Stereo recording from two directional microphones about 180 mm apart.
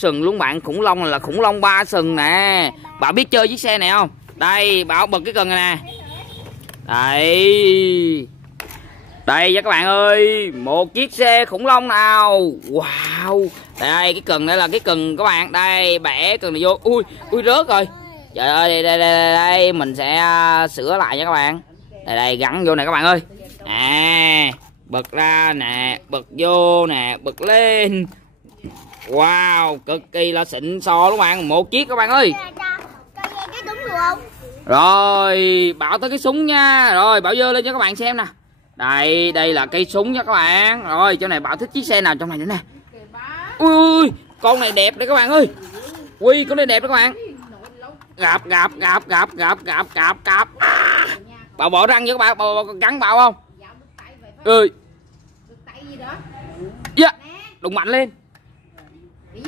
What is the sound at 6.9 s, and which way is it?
Speech, 35° left (ahead or behind).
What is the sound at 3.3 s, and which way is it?
Speech, 50° left (ahead or behind).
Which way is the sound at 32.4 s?
5° left (ahead or behind).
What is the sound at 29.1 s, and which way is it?
Speech, 45° right (ahead or behind).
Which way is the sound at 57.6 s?
35° right (ahead or behind).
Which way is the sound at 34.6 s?
25° right (ahead or behind).